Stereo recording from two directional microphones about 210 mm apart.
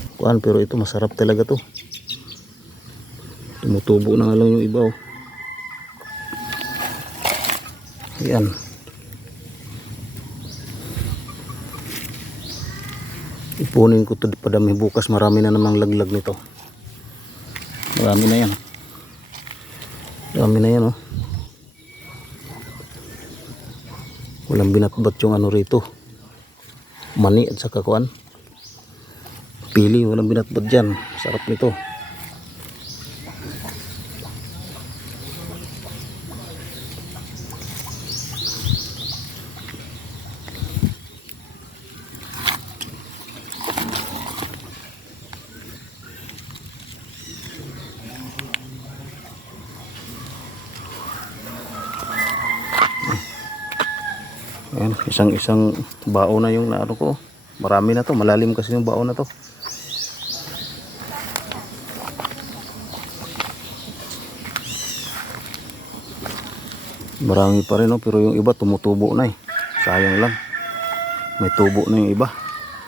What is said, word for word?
kuan, pero ito masarap talaga to. Tumutubo na nga lang yung iba oh. Yan. Ipunin ko to padami bukas, marami na namang laglag nito. Marami na yan. Marami na yan oh. Walang binatbat yung ano rito. Mani at saka kuan. Pili, walang binatbat dyan. Sarap nito. Ayan, isang-isang bao na yung naano ko. Marami na to, malalim kasi yung bao na to. Marami pa rin, no? Pero yung iba tumutubo na eh. Sayang lang. May tubo na yung iba.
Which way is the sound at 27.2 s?
20° left (ahead or behind).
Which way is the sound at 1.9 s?
50° left (ahead or behind).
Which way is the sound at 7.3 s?
35° right (ahead or behind).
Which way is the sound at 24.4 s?
15° left (ahead or behind).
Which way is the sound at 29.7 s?
10° left (ahead or behind).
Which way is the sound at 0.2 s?
15° left (ahead or behind).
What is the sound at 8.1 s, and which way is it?
Speech, 5° left (ahead or behind).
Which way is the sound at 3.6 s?
5° left (ahead or behind).